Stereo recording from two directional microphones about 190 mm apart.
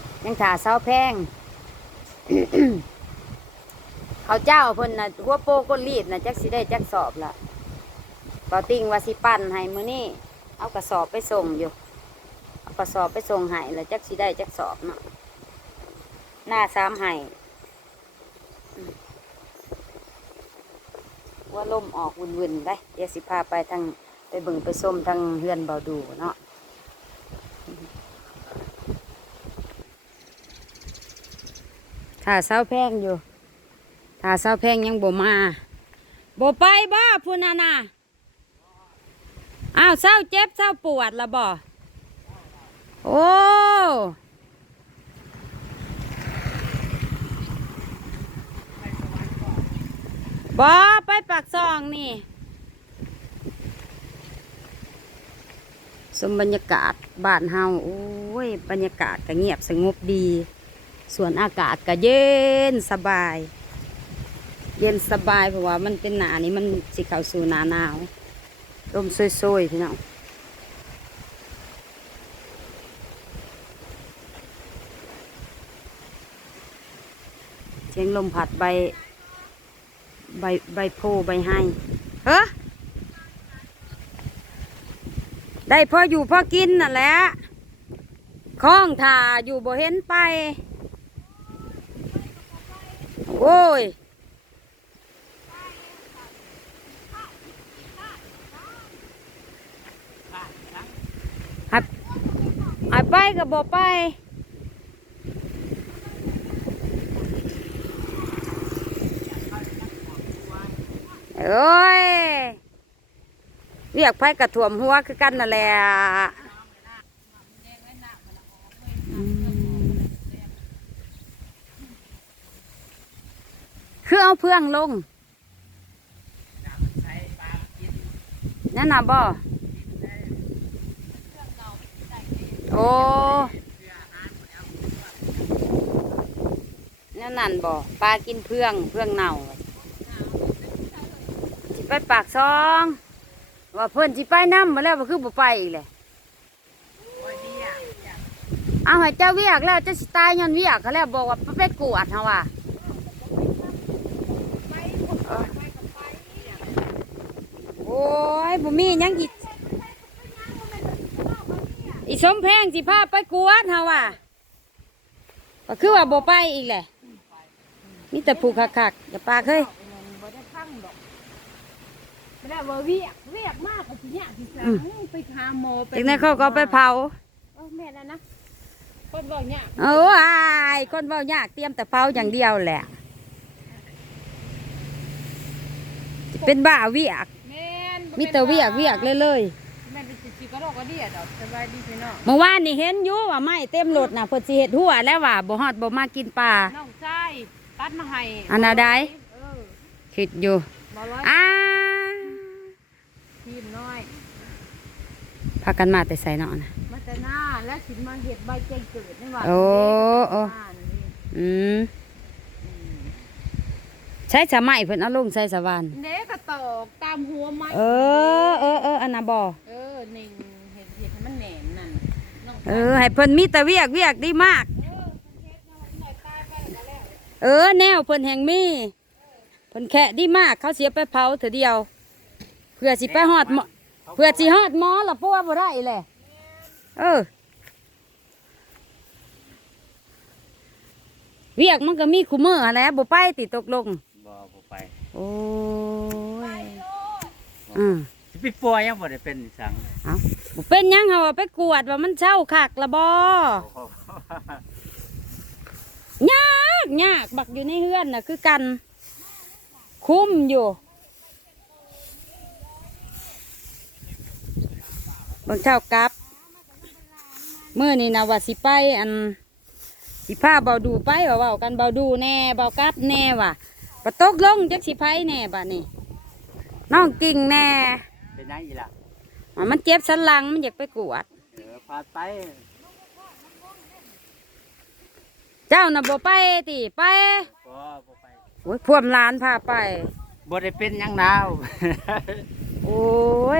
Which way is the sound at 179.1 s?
35° right (ahead or behind).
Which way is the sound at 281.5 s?
5° right (ahead or behind).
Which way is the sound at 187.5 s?
45° right (ahead or behind).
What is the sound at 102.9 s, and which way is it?
Speech, 5° left (ahead or behind).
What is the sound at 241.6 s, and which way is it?
Speech, 30° right (ahead or behind).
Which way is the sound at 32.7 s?
5° left (ahead or behind).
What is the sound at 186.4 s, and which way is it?
Speech, 15° right (ahead or behind).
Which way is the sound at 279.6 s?
25° right (ahead or behind).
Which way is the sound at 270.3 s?
10° right (ahead or behind).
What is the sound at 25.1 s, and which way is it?
Speech, 15° left (ahead or behind).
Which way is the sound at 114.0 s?
15° right (ahead or behind).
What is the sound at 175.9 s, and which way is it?
Speech, centre (ahead or behind).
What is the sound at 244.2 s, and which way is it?
Foghorn, 5° left (ahead or behind).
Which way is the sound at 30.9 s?
60° right (ahead or behind).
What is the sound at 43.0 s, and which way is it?
Cat, 20° right (ahead or behind).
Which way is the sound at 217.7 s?
20° left (ahead or behind).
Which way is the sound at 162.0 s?
35° right (ahead or behind).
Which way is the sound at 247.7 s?
15° right (ahead or behind).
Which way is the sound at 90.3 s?
5° right (ahead or behind).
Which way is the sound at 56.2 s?
25° right (ahead or behind).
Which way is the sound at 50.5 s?
25° right (ahead or behind).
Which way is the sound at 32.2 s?
5° right (ahead or behind).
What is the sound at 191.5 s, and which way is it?
A woman's voice, 10° right (ahead or behind).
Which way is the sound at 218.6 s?
40° left (ahead or behind).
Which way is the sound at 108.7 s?
20° right (ahead or behind).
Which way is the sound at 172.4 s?
10° left (ahead or behind).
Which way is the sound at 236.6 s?
10° right (ahead or behind).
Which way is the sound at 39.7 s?
30° right (ahead or behind).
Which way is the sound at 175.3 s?
55° left (ahead or behind).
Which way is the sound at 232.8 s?
20° right (ahead or behind).